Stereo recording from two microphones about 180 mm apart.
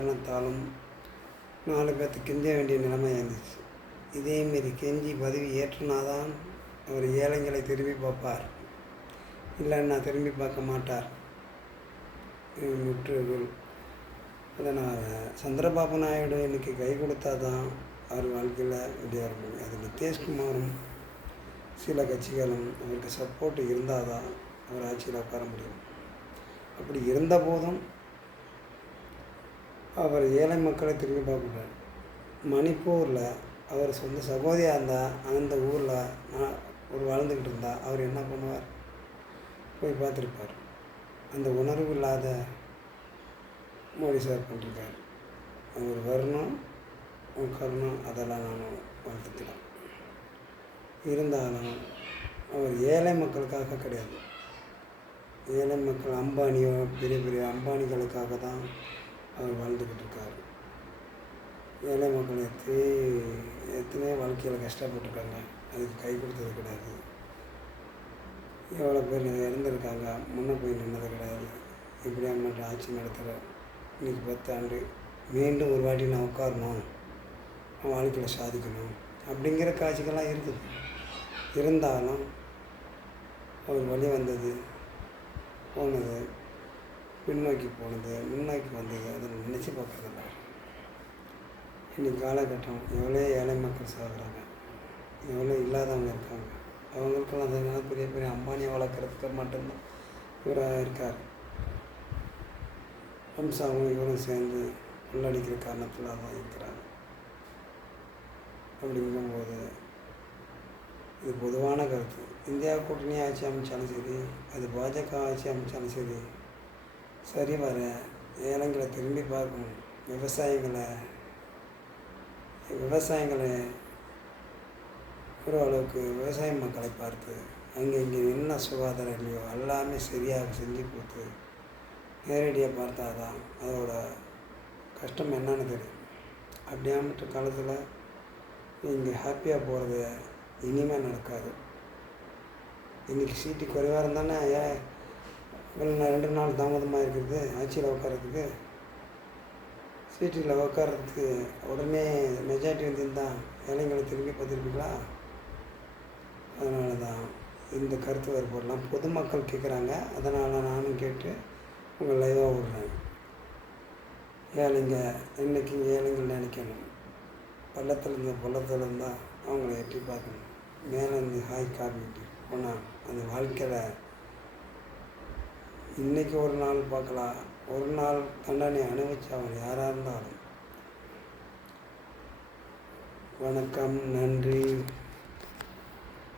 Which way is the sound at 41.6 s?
Centre (ahead or behind).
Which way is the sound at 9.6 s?
5° right (ahead or behind).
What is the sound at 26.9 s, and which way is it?
A man's voice, centre (ahead or behind).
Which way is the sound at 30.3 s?
5° right (ahead or behind).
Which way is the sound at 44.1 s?
Centre (ahead or behind).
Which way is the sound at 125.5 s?
Centre (ahead or behind).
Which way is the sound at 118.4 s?
Centre (ahead or behind).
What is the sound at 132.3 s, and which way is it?
A man's voice, centre (ahead or behind).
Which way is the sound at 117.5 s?
20° right (ahead or behind).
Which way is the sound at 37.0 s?
Centre (ahead or behind).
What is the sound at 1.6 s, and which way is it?
Speech, 5° right (ahead or behind).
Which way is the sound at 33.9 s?
Centre (ahead or behind).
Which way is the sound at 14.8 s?
5° right (ahead or behind).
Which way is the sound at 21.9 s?
Centre (ahead or behind).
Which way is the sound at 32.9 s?
20° right (ahead or behind).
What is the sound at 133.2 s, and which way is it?
Speech, 15° right (ahead or behind).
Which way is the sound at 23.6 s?
Centre (ahead or behind).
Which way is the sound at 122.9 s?
Centre (ahead or behind).